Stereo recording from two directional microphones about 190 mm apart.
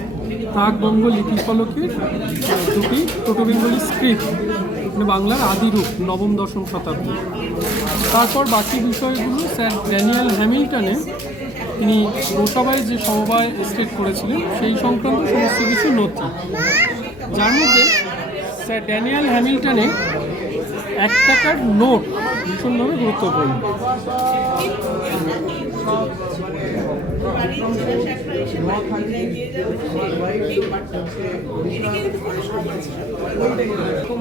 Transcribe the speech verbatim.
প্রাক বেঙ্গলি ত্রিফলকের দুটি proto Bengali script, মানে বাংলার আদিরূপ, নবম দশম শতাব্দী। তারপর বাকি বিষয়গুলো স্যার ড্যানিয়েল হ্যামিল্টনে তিনি গোসাবায় যে সমবায় এস্টেট করেছিলেন সেই সংক্রান্ত সমস্ত কিছু নথি, যার মধ্যে স্যার ড্যানিয়েল হ্যামিল্টনে এক টাকার নোট ভীষণভাবে গুরুত্বপূর্ণ।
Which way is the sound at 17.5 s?
15° right (ahead or behind).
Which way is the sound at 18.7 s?
40° left (ahead or behind).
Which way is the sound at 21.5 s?
25° left (ahead or behind).